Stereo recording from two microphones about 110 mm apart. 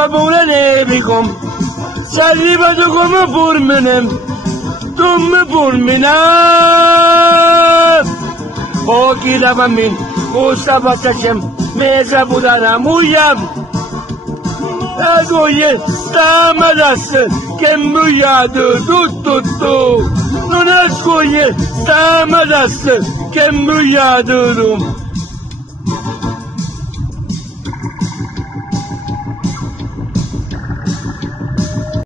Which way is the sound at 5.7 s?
20° right (ahead or behind).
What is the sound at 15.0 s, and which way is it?
A man's voice, 25° right (ahead or behind).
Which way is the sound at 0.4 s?
25° right (ahead or behind).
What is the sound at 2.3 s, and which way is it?
A man's voice, 25° right (ahead or behind).